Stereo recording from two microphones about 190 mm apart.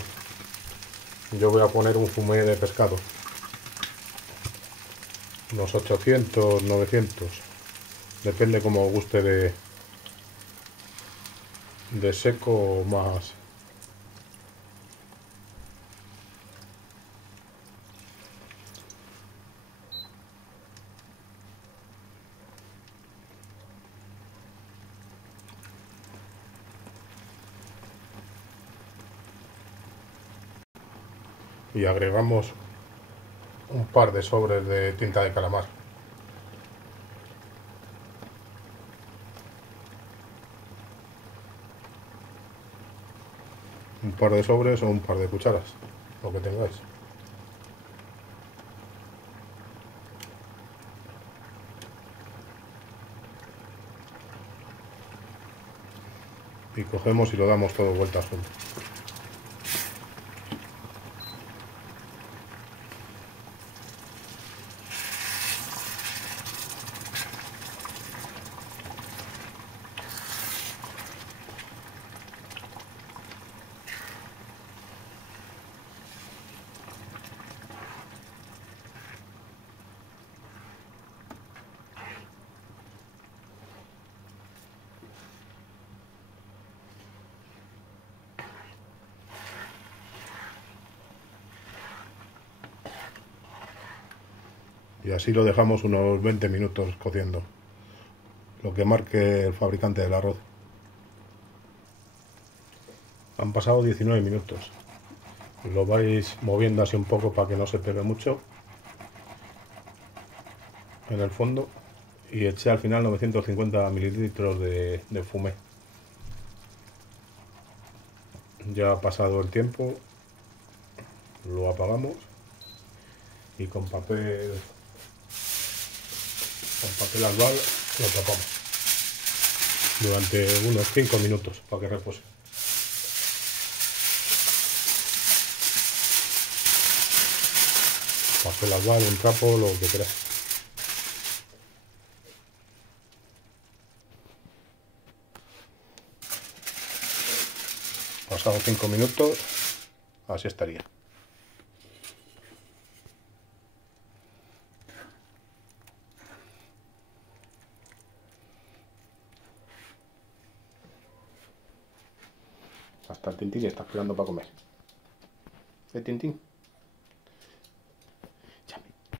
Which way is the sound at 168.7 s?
Centre (ahead or behind).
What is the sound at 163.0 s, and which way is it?
Speech, 15° right (ahead or behind).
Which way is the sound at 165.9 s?
Centre (ahead or behind).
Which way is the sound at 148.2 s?
Centre (ahead or behind).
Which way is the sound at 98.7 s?
40° left (ahead or behind).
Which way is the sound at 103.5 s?
45° left (ahead or behind).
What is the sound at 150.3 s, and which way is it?
Speech, centre (ahead or behind).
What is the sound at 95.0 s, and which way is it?
Speech, 45° left (ahead or behind).